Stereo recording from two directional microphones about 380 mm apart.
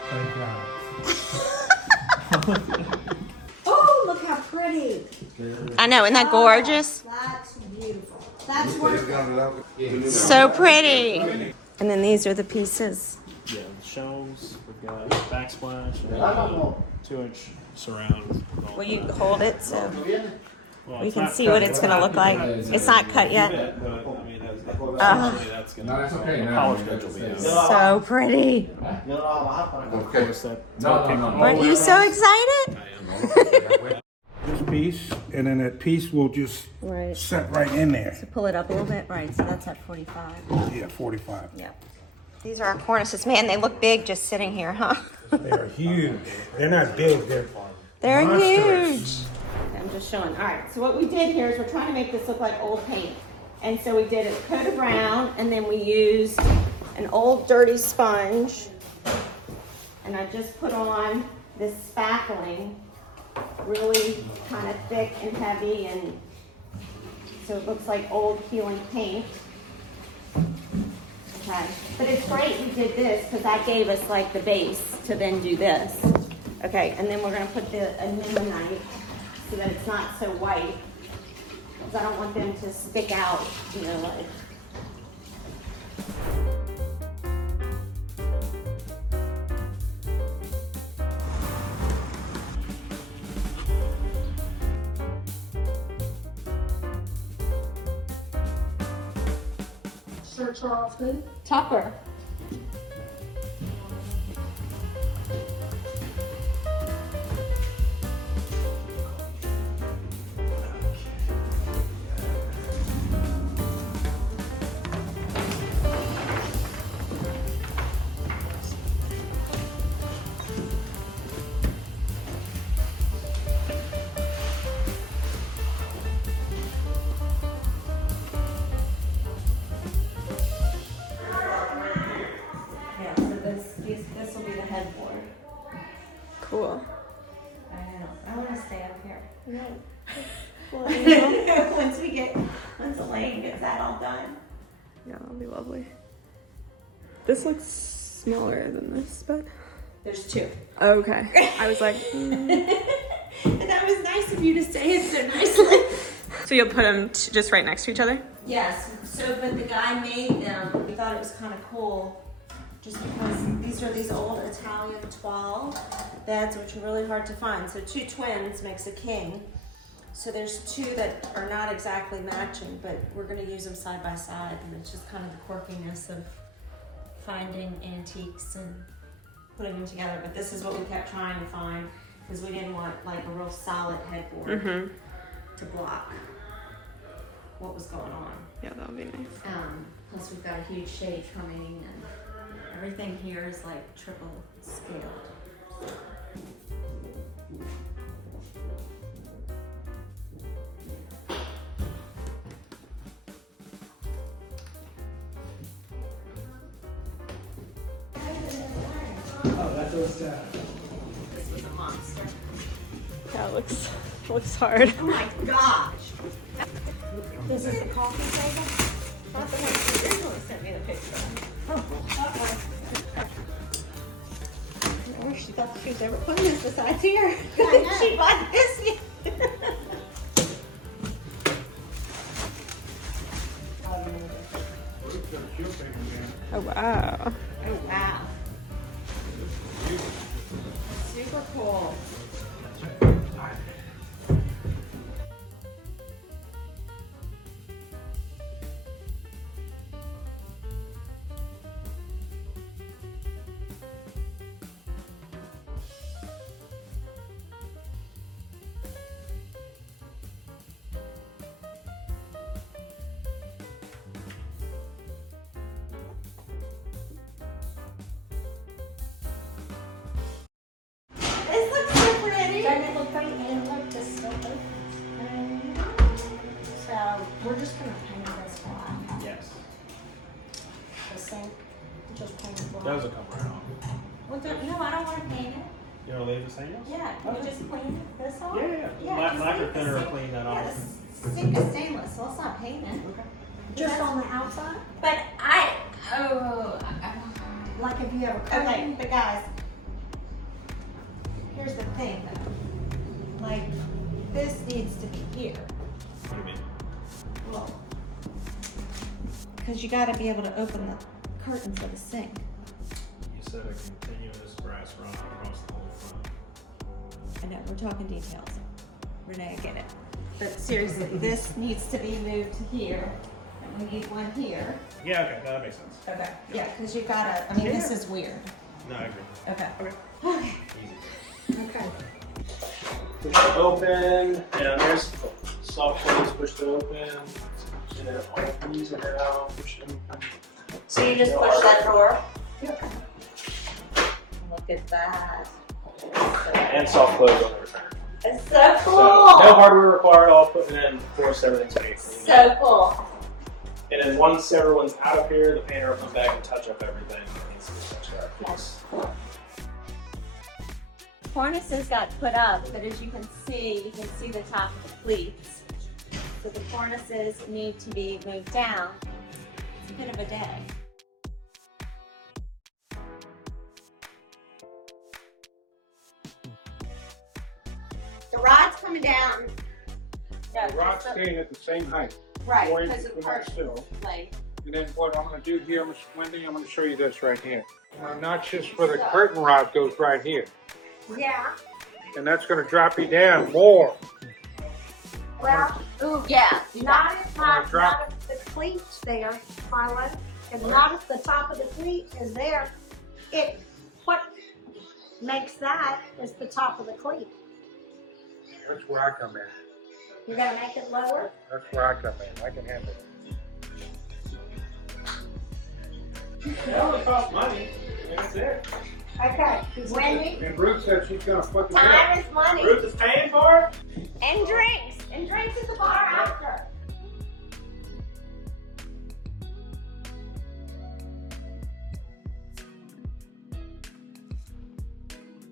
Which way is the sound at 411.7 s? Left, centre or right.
Centre.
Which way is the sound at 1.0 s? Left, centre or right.
Centre.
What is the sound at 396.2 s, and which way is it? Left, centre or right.
A child's voice, centre.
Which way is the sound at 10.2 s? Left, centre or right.
Centre.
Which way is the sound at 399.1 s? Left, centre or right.
Centre.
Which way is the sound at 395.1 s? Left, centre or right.
Centre.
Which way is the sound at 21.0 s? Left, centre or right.
Centre.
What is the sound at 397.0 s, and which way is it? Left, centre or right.
A woman's voice, centre.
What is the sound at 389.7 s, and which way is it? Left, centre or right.
A woman's voice, centre.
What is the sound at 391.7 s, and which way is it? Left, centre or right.
Speech, centre.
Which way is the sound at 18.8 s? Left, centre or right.
Centre.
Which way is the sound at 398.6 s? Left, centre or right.
Left.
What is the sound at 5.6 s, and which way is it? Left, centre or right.
A woman's voice, centre.